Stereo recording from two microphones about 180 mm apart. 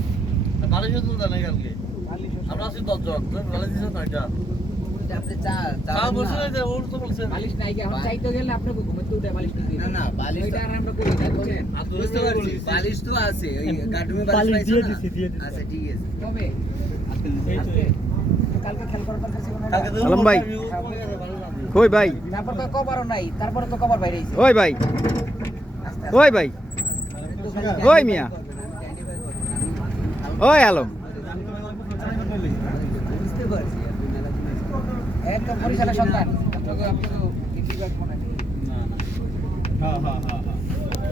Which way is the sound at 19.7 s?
15° left (ahead or behind).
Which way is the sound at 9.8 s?
40° left (ahead or behind).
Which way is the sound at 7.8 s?
25° left (ahead or behind).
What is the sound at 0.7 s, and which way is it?
Speech, 25° left (ahead or behind).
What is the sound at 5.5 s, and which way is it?
Speech, 25° left (ahead or behind).